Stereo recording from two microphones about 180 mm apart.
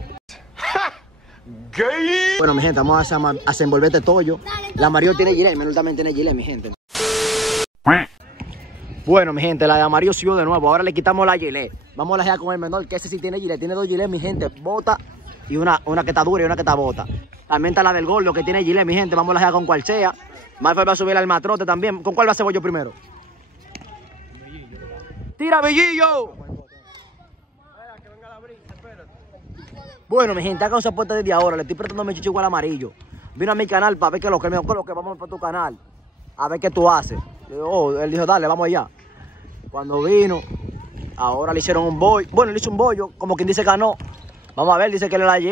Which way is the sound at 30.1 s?
10° right (ahead or behind).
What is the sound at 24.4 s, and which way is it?
Run, 50° right (ahead or behind).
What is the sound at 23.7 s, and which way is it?
Run, 60° right (ahead or behind).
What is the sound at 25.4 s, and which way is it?
A man's voice, 10° right (ahead or behind).